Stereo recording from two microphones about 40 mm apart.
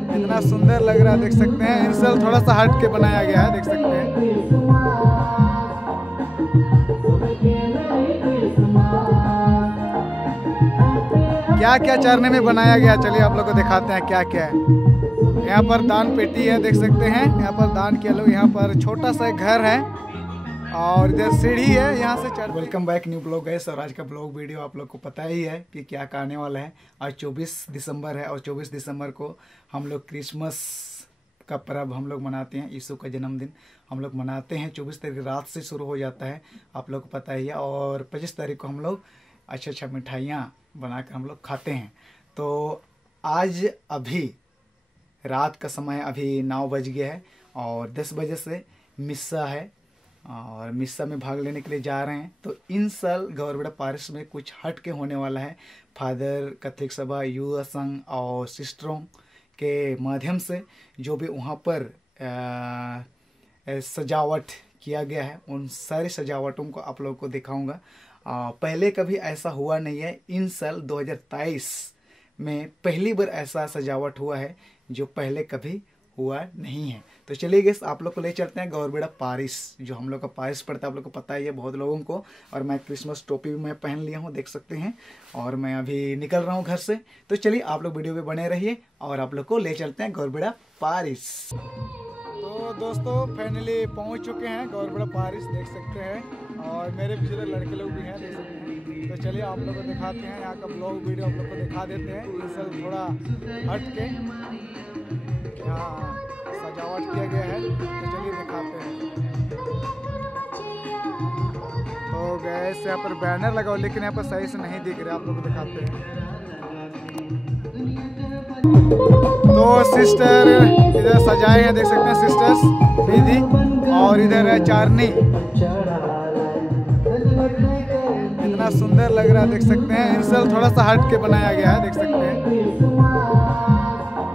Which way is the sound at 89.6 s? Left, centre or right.
Centre.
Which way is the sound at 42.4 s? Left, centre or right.
Centre.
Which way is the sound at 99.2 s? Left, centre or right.
Centre.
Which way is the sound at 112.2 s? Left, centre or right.
Centre.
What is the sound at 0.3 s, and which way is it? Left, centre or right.
Speech, centre.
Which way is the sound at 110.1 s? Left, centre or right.
Left.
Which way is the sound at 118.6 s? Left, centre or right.
Left.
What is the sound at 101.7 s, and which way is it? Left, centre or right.
A man's voice, centre.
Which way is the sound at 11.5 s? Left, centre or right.
Centre.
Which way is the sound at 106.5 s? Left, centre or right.
Right.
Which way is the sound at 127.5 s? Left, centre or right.
Left.